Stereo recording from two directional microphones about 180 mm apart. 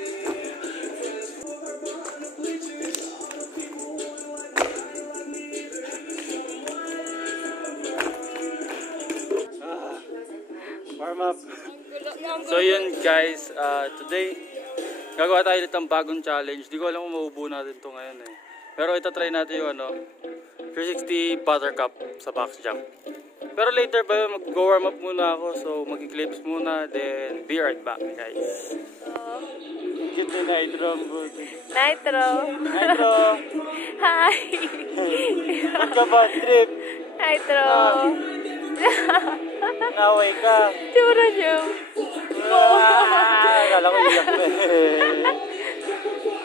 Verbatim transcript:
Warm up. So yun guys, uh, today gagawa tayo ulit ng bagong challenge. Di ko alam kung mauubuo natin ito ngayon eh. Pero itatry natin yung ano, three sixty buttercup sa box jump. Pero later ba mag-go warm up muna ako. So mag-eclipse muna, then be right back guys. Get the Nitro. Nitro. Nitro. Hi. Magka-bad trip. Nitro. Naway ka. Tsura niyo. Akala ko iyak na eh.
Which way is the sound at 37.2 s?
10° left (ahead or behind).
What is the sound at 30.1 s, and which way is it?
Speech, 25° left (ahead or behind).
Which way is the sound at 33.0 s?
25° left (ahead or behind).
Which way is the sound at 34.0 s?
10° left (ahead or behind).